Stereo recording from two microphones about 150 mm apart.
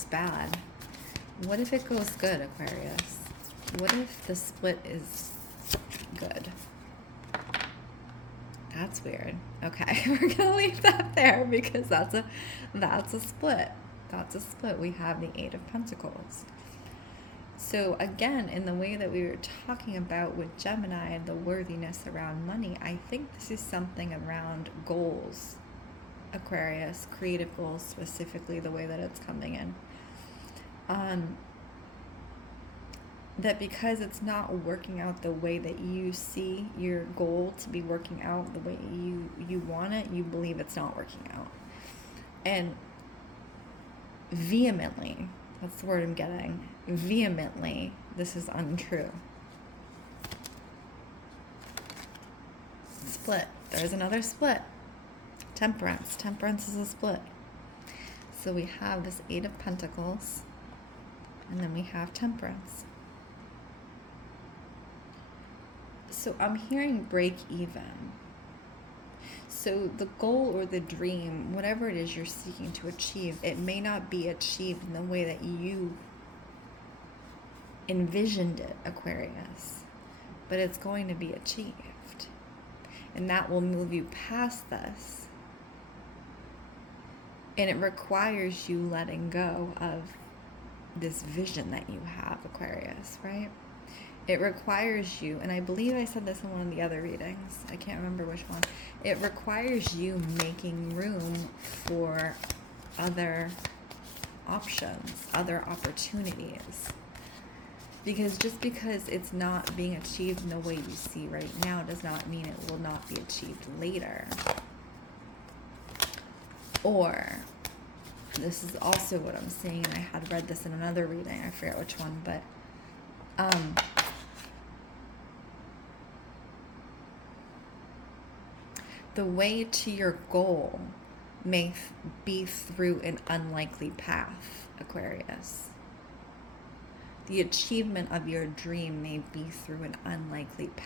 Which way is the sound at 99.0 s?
70° left (ahead or behind).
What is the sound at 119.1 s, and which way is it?
A woman's voice, 70° left (ahead or behind).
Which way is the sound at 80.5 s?
70° left (ahead or behind).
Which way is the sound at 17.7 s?
70° left (ahead or behind).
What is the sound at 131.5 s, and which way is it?
A woman's voice, 70° left (ahead or behind).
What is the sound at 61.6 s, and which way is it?
Speech, 70° left (ahead or behind).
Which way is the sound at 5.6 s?
60° left (ahead or behind).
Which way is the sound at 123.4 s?
70° left (ahead or behind).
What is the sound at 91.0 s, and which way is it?
Speech, 65° left (ahead or behind).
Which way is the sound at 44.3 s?
70° left (ahead or behind).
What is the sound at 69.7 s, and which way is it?
Speech, 70° left (ahead or behind).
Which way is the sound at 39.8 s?
75° left (ahead or behind).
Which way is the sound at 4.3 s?
70° left (ahead or behind).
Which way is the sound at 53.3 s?
80° left.